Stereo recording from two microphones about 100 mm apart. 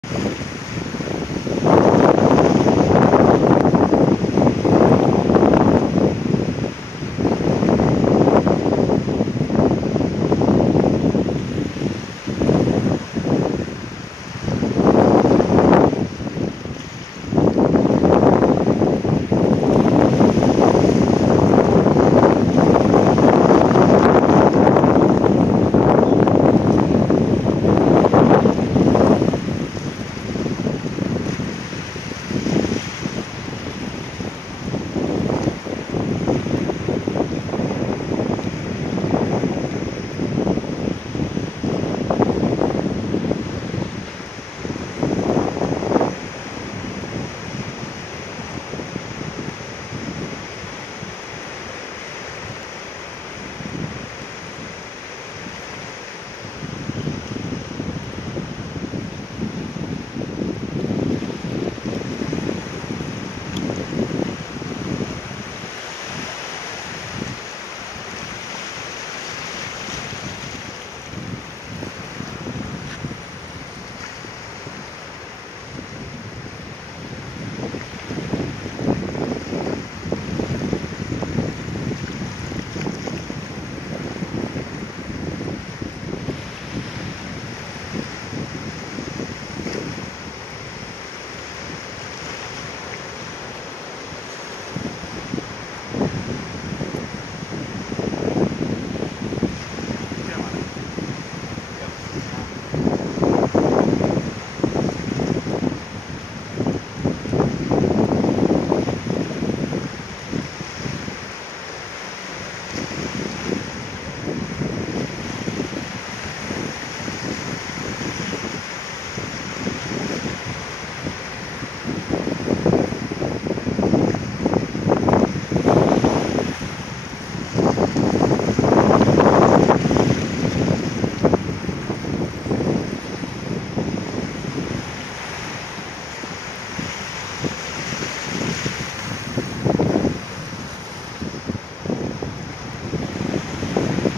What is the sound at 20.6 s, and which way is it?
Vehicle, 10° right (ahead or behind).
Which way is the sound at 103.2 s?
20° right (ahead or behind).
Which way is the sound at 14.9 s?
25° right (ahead or behind).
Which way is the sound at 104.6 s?
25° right (ahead or behind).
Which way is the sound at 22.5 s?
30° right (ahead or behind).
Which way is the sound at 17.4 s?
20° right (ahead or behind).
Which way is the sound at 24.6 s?
25° right (ahead or behind).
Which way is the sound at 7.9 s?
15° right (ahead or behind).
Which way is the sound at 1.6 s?
30° right (ahead or behind).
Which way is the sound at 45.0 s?
15° right (ahead or behind).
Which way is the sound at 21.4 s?
25° right (ahead or behind).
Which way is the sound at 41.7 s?
20° right (ahead or behind).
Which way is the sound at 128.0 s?
30° right (ahead or behind).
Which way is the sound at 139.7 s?
20° right (ahead or behind).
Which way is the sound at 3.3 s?
25° right (ahead or behind).